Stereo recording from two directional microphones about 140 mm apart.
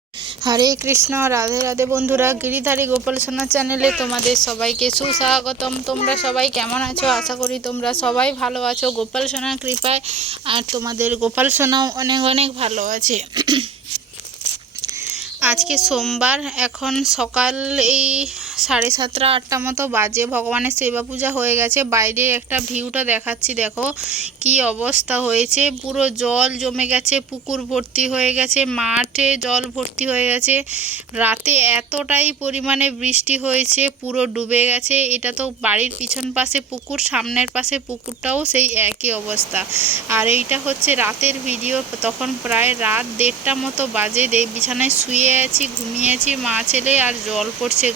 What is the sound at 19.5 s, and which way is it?
Speech, 15° right (ahead or behind).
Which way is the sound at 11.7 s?
30° right (ahead or behind).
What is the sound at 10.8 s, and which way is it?
Speech, 15° right (ahead or behind).